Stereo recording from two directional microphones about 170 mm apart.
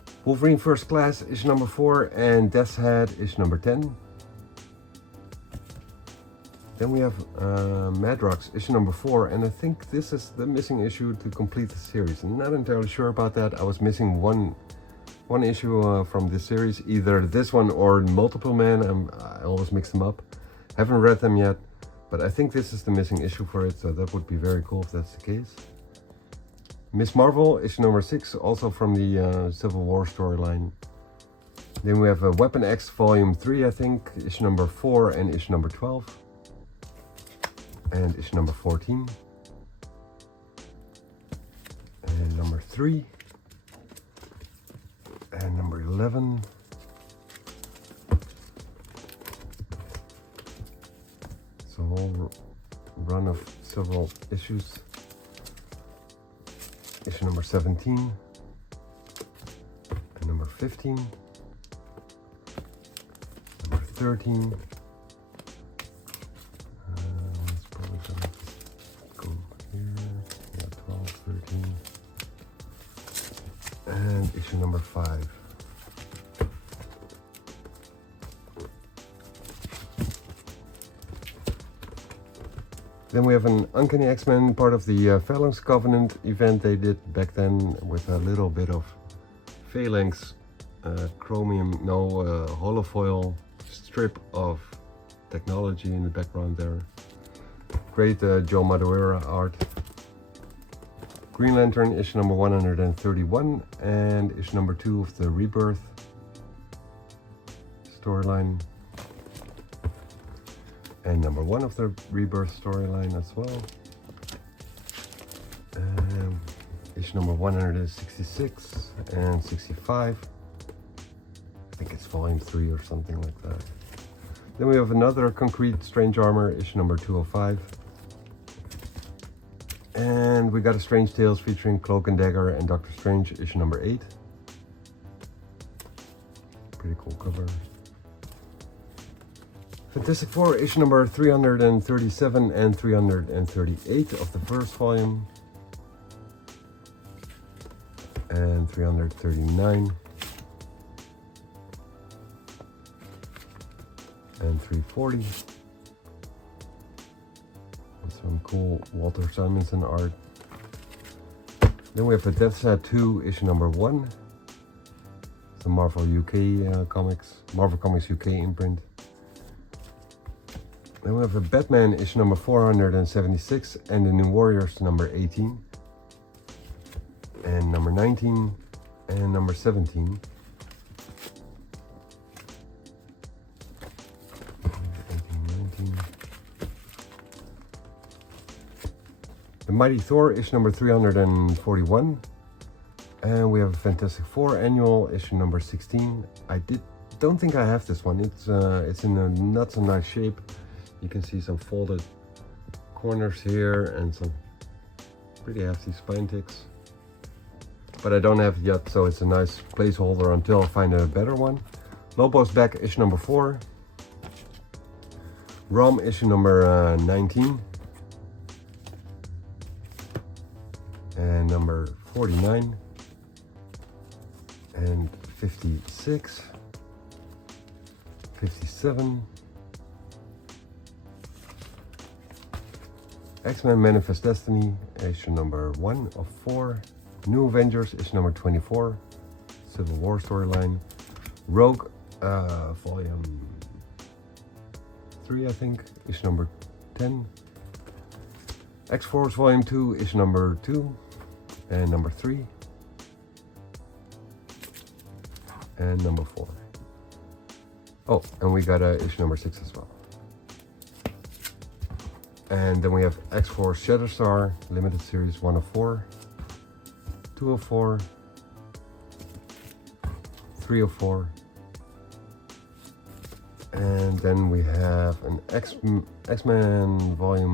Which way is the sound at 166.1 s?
20° left (ahead or behind).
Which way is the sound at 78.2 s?
Centre (ahead or behind).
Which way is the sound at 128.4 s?
Centre (ahead or behind).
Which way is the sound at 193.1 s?
20° left (ahead or behind).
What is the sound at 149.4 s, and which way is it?
Music, centre (ahead or behind).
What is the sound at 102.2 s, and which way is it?
Speech, centre (ahead or behind).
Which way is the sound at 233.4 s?
20° left (ahead or behind).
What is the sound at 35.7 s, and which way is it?
Speech, centre (ahead or behind).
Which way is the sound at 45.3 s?
20° left (ahead or behind).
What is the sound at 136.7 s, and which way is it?
Speech, centre (ahead or behind).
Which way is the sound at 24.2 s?
20° left (ahead or behind).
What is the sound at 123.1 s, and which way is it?
Speech, centre (ahead or behind).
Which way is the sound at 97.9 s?
20° left (ahead or behind).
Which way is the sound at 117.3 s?
10° right (ahead or behind).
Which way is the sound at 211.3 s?
Centre (ahead or behind).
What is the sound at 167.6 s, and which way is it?
Speech, 20° left (ahead or behind).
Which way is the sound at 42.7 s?
20° left (ahead or behind).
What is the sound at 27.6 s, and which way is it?
Speech, 20° left (ahead or behind).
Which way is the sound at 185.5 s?
Centre (ahead or behind).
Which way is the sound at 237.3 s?
20° left (ahead or behind).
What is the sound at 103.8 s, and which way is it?
Speech, 20° left (ahead or behind).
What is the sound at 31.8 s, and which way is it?
Speech, 20° left (ahead or behind).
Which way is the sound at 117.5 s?
Centre (ahead or behind).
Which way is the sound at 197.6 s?
20° left (ahead or behind).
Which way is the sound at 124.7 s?
20° left (ahead or behind).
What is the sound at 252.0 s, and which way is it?
Speech, 20° left (ahead or behind).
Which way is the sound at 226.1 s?
20° left (ahead or behind).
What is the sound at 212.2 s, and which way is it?
Speech, 20° left (ahead or behind).